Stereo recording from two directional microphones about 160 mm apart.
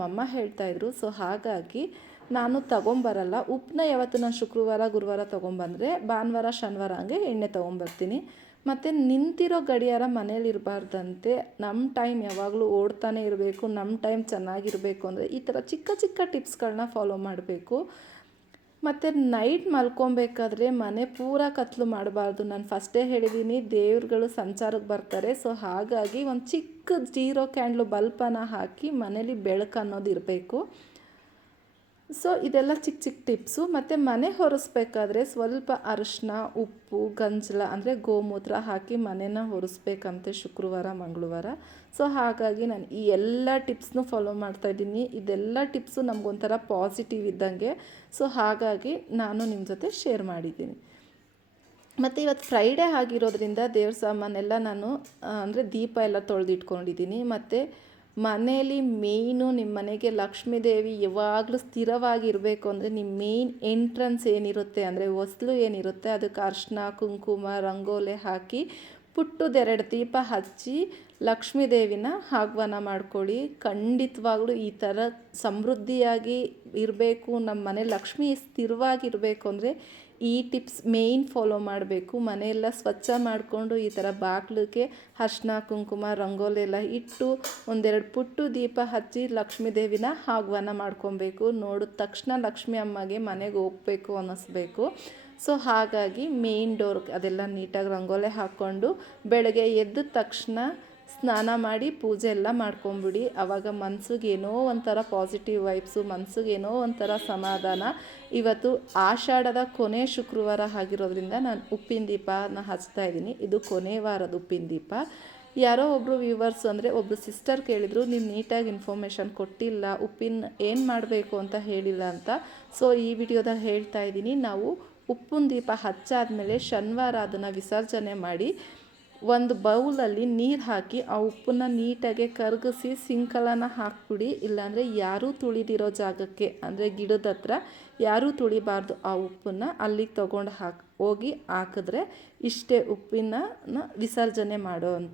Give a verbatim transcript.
ಅಮ್ಮ ಹೇಳ್ತಾಯಿದ್ರು. ಸೊ ಹಾಗಾಗಿ ನಾನು ತೊಗೊಂಬರಲ್ಲ ಉಪ್ಪನ್ನ. ಯಾವತ್ತು ನಾನು ಶುಕ್ರವಾರ ಗುರುವಾರ ತೊಗೊಂಬಂದರೆ ಭಾನುವಾರ ಶನಿವಾರ ಹಂಗೆ ಎಣ್ಣೆ ತೊಗೊಂಬರ್ತೀನಿ. ಮತ್ತು ನಿಂತಿರೋ ಗಡಿಯಾರ ಮನೇಲಿ ಇರಬಾರ್ದಂತೆ. ನಮ್ಮ ಟೈಮ್ ಯಾವಾಗಲೂ ಓಡ್ತಾನೆ ಇರಬೇಕು, ನಮ್ಮ ಟೈಮ್ ಚೆನ್ನಾಗಿರಬೇಕು ಅಂದರೆ ಈ ಥರ ಚಿಕ್ಕ ಚಿಕ್ಕ ಟಿಪ್ಸ್ಗಳನ್ನ ಫಾಲೋ ಮಾಡಬೇಕು. ಮತ್ತು ನೈಟ್ ಮಲ್ಕೊಬೇಕಾದ್ರೆ ಮನೆ ಪೂರ ಕತ್ಲು ಮಾಡಬಾರ್ದು. ನಾನು ಫಸ್ಟೇ ಹೇಳಿದ್ದೀನಿ, ದೇವ್ರುಗಳು ಸಂಚಾರಕ್ಕೆ ಬರ್ತಾರೆ. ಸೊ ಹಾಗಾಗಿ ಒಂದು ಚಿಕ್ಕ ಜೀರೋ ಕ್ಯಾಂಡ್ಲು ಬಲ್ಪನ್ನು ಹಾಕಿ ಮನೇಲಿ ಬೆಳಕು ಅನ್ನೋದು ಇರಬೇಕು. ಸೊ ಇದೆಲ್ಲ ಚಿಕ್ಕ ಚಿಕ್ಕ ಟಿಪ್ಸು. ಮತ್ತು ಮನೆ ಹೊರಿಸ್ಬೇಕಾದ್ರೆ ಸ್ವಲ್ಪ ಅರಿಶಿನ, ಉಪ್ಪು, ಗಂಜಲ ಅಂದರೆ ಗೋಮೂತ್ರ ಹಾಕಿ ಮನೆನ ಹೊರಿಸ್ಬೇಕಂತೆ ಶುಕ್ರವಾರ ಮಂಗಳವಾರ. ಸೊ ಹಾಗಾಗಿ ನಾನು ಈ ಎಲ್ಲ ಟಿಪ್ಸ್ನೂ ಫಾಲೋ ಮಾಡ್ತಾಯಿದ್ದೀನಿ. ಇದೆಲ್ಲ ಟಿಪ್ಸು ನಮಗೊಂಥರ ಪಾಸಿಟಿವ್ ಇದ್ದಂಗೆ. ಸೊ ಹಾಗಾಗಿ ನಾನು ನಿಮ್ಮ ಜೊತೆ ಶೇರ್ ಮಾಡಿದ್ದೀನಿ. ಮತ್ತು ಇವತ್ತು ಫ್ರೈಡೇ ಆಗಿರೋದ್ರಿಂದ ದೇವ್ರ ಸಾಮಾನೆಲ್ಲ ನಾನು ಅಂದರೆ ದೀಪ ಎಲ್ಲ ತೊಳೆದಿಟ್ಕೊಂಡಿದ್ದೀನಿ. ಮತ್ತು ಮನೇಲಿ ಮೇಯ್ನು ನಿಮ್ಮ ಮನೆಗೆ ಲಕ್ಷ್ಮೀ ದೇವಿ ಯಾವಾಗಲೂ ಸ್ಥಿರವಾಗಿರಬೇಕು ಅಂದರೆ ನಿಮ್ಮ ಮೇಯ್ನ್ ಎಂಟ್ರೆನ್ಸ್ ಏನಿರುತ್ತೆ ಅಂದರೆ ಹೊಸ್ಲು ಏನಿರುತ್ತೆ ಅದಕ್ಕೆ ಅರಿಶಿನ, ಕುಂಕುಮ, ರಂಗೋಲೆ ಹಾಕಿ ಪುಟ್ಟದೆರಡು ದೀಪ ಹಚ್ಚಿ ಲಕ್ಷ್ಮೀ ದೇವಿನ ಆಹ್ವಾನ ಮಾಡ್ಕೊಳ್ಳಿ. ಖಂಡಿತವಾಗ್ಲೂ ಈ ಥರ ಸಮೃದ್ಧಿಯಾಗಿ ಇರಬೇಕು, ನಮ್ಮ ಮನೆ ಲಕ್ಷ್ಮಿ ಸ್ಥಿರವಾಗಿರಬೇಕು ಅಂದರೆ ಈ ಟಿಪ್ಸ್ ಮೇಯ್ನ್ ಫಾಲೋ ಮಾಡಬೇಕು. ಮನೆಯೆಲ್ಲ ಸ್ವಚ್ಛ ಮಾಡಿಕೊಂಡು ಈ ಥರ ಬಾಗಿಲಿಗೆ ಅರಿಶಿನ, ಕುಂಕುಮ, ರಂಗೋಲಿ ಎಲ್ಲ ಇಟ್ಟು ಒಂದೆರಡು ಪುಟ್ಟು ದೀಪ ಹಚ್ಚಿ ಲಕ್ಷ್ಮೀ ದೇವಿನ ಆಹ್ವಾನ ಮಾಡ್ಕೊಬೇಕು. ನೋಡಿದ ತಕ್ಷಣ ಲಕ್ಷ್ಮೀ ಅಮ್ಮಗೆ ಮನೆಗೆ ಹೋಗಬೇಕು ಅನ್ನಿಸ್ಬೇಕು. ಸೊ ಹಾಗಾಗಿ ಮೇಯ್ನ್ ಡೋರ್ ಅದೆಲ್ಲ ನೀಟಾಗಿ ರಂಗೋಲೆ ಹಾಕ್ಕೊಂಡು ಬೆಳಗ್ಗೆ ಎದ್ದ ತಕ್ಷಣ ಸ್ನಾನ ಮಾಡಿ ಪೂಜೆ ಎಲ್ಲ ಮಾಡ್ಕೊಂಬಿಡಿ. ಆವಾಗ ಮನ್ಸಿಗೆ ಏನೋ ಒಂಥರ ಪಾಸಿಟಿವ್ ವೈಬ್ಸು, ಮನ್ಸಿಗೆ ಏನೋ ಒಂಥರ ಸಮಾಧಾನ. ಇವತ್ತು ಆಷಾಢದ ಕೊನೆ ಶುಕ್ರವಾರ ಆಗಿರೋದ್ರಿಂದ ನಾನು ಉಪ್ಪಿನ ದೀಪನ ಹಚ್ತಾ ಇದ್ದೀನಿ. ಇದು ಕೊನೆ ವಾರದ ಉಪ್ಪಿನ ದೀಪ. ಯಾರೋ ಒಬ್ಬರು ವ್ಯೂವರ್ಸ್ ಅಂದರೆ ಒಬ್ಬರು ಸಿಸ್ಟರ್ ಕೇಳಿದರು, ನೀವು ನೀಟಾಗಿ ಇನ್ಫಾರ್ಮೇಷನ್ ಕೊಟ್ಟಿಲ್ಲ, ಉಪ್ಪಿನ ಏನು ಮಾಡಬೇಕು ಅಂತ ಹೇಳಿಲ್ಲ ಅಂತ. ಸೊ ಈ ವಿಡಿಯೋದಲ್ಲಿ ಹೇಳ್ತಾ ಇದ್ದೀನಿ. ನಾವು ಉಪ್ಪಿನ ದೀಪ ಹಚ್ಚಾದಮೇಲೆ ಶನಿವಾರ ಅದನ್ನು ವಿಸರ್ಜನೆ ಮಾಡಿ ಒಂದು ಬೌಲಲ್ಲಿ ನೀರು ಹಾಕಿ ಆ ಉಪ್ಪನ್ನು ನೀಟಾಗಿ ಕರಗಿಸಿ ಸಿಂಕಲನ ಹಾಕ್ಬಿಡಿ. ಇಲ್ಲಾಂದರೆ ಯಾರೂ ತುಳಿದಿರೋ ಜಾಗಕ್ಕೆ ಅಂದರೆ ಗಿಡದ ಹತ್ರ ಯಾರೂ ತುಳಿಬಾರ್ದು. ಆ ಉಪ್ಪನ್ನು ಅಲ್ಲಿಗೆ ತೊಗೊಂಡು ಹಾಕಿ ಹೋಗಿ ಹಾಕಿದ್ರೆ ಇಷ್ಟೇ ಉಪ್ಪಿನ ವಿಸರ್ಜನೆ ಮಾಡೋ ಅಂತ.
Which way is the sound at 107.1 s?
15° left (ahead or behind).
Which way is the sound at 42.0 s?
10° right (ahead or behind).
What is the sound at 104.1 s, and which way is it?
A woman's voice, 5° right (ahead or behind).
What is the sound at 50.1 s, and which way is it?
A woman's voice, 25° left (ahead or behind).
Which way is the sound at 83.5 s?
10° right (ahead or behind).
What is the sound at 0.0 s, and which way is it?
A woman's voice, 15° right (ahead or behind).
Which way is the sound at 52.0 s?
10° right (ahead or behind).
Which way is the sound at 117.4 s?
15° right (ahead or behind).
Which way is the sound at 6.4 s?
10° right (ahead or behind).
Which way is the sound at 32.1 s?
10° right (ahead or behind).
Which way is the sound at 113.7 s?
10° right (ahead or behind).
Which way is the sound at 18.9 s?
10° right (ahead or behind).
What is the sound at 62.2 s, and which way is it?
A woman's voice, 10° right (ahead or behind).